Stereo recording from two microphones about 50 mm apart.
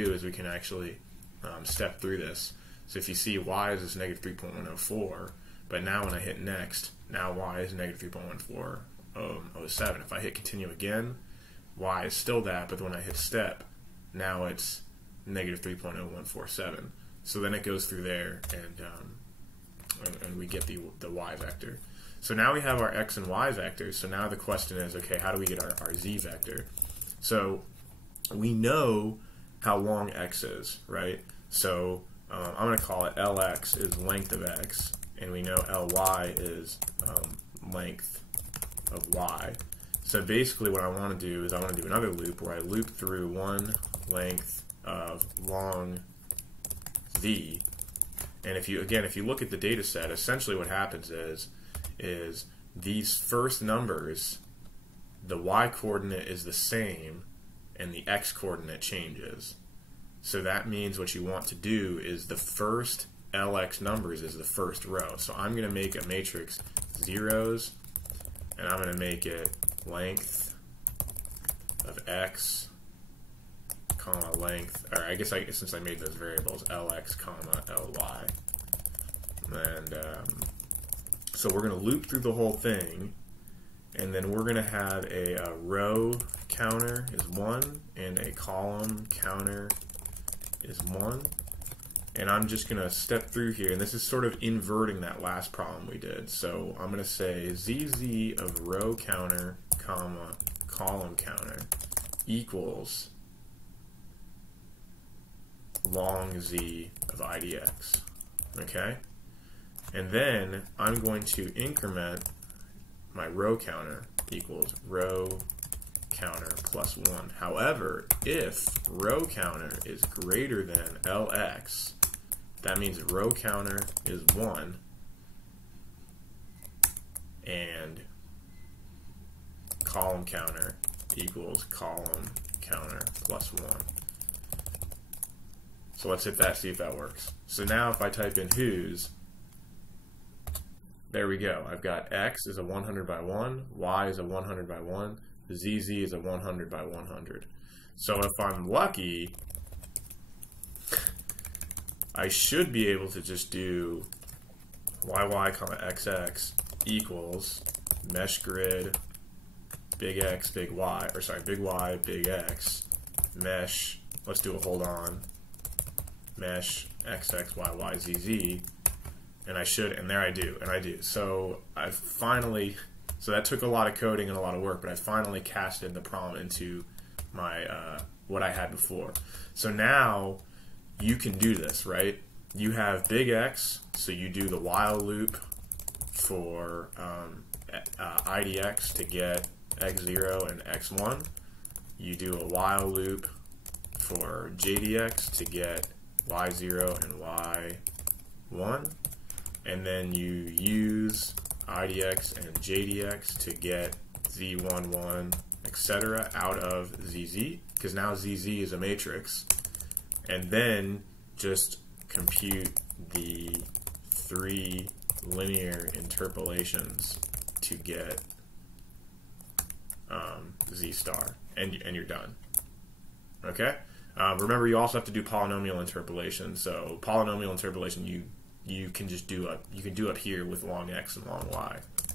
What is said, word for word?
do is we can actually um, step through this. So if you see y is negative three point one zero four, but now when I hit next, now y is negative three point one four zero seven. If I hit continue again, y is still that, but when I hit step, now it's negative three point zero one four seven. So then it goes through there, and, um, and, and we get the, the y vector. So now we have our x and y vectors. So now the question is, okay, how do we get our, our z vector? So we know how long x is, right? So um, I'm going to call it Lx is length of x, and we know Ly is um, length of y. So basically what I want to do is I want to do another loop where I loop through one length of long v. And if you, again, if you look at the data set, essentially what happens is, is these first numbers, the y-coordinate is the same, and the x-coordinate changes. So that means what you want to do is the first Lx numbers is the first row. So I'm going to make a matrix zeros, and I'm going to make it length of x, comma length, or I guess I, since I made those variables, Lx, comma Ly. And um, so we're going to loop through the whole thing, and then we're going to have a, a row counter is one, and a column counter is one. And I'm just going to step through here, and this is sort of inverting that last problem we did. So I'm going to say zz of row counter, comma, column counter equals long z of I D X. Okay? And then I'm going to increment my row counter equals row counter plus one. However, if row counter is greater than Lx, that means row counter is one, and column counter equals column counter plus one. So let's hit that, see if that works. So now if I type in whos, there we go. I've got x is a one hundred by one, y is a one hundred by one, zz is a one hundred by one hundred. So if I'm lucky, I should be able to just do yy comma xx equals mesh grid big X big Y, or sorry, big Y big X mesh, let's do a hold on, mesh xx yy zz, and I should, and there I do, and I do. So I finally, so that took a lot of coding and a lot of work, but I finally casted the problem into my uh, what I had before. So now you can do this, right? You have big X, so you do the while loop for um, uh, I D X to get x zero and x one. You do a while loop for J D X to get y zero and y one. And then you use I D X and J D X to get z one one, et cetera out of Z Z, because now Z Z is a matrix. And then just compute the three linear interpolations to get um, Z star, and, and you're done. Okay? Um, remember, you also have to do polynomial interpolation. So polynomial interpolation, you you can just do up you can do up here with long x and long y.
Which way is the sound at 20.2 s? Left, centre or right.
Centre.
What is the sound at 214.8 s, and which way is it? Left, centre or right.
Speech, centre.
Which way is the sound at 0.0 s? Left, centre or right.
Centre.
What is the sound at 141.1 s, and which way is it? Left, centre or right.
Speech, centre.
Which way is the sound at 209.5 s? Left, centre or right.
Centre.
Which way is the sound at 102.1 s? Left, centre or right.
Centre.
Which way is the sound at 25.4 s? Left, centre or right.
Centre.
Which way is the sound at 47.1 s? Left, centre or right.
Centre.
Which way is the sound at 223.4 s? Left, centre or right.
Centre.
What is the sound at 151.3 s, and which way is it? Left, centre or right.
Computer keyboard, centre.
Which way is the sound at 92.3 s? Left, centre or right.
Centre.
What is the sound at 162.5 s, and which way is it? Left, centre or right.
Typing, centre.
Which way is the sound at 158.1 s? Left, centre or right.
Centre.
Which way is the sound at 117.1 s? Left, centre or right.
Centre.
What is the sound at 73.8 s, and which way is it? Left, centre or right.
Speech, centre.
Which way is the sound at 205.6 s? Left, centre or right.
Centre.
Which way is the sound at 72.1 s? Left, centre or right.
Centre.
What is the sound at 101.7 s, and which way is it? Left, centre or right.
Typing, centre.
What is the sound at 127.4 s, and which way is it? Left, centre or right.
Speech, centre.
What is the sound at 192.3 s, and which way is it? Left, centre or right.
Speech, centre.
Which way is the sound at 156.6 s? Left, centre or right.
Centre.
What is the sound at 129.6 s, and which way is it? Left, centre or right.
Typing, centre.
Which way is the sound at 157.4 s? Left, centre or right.
Centre.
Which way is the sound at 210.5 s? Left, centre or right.
Centre.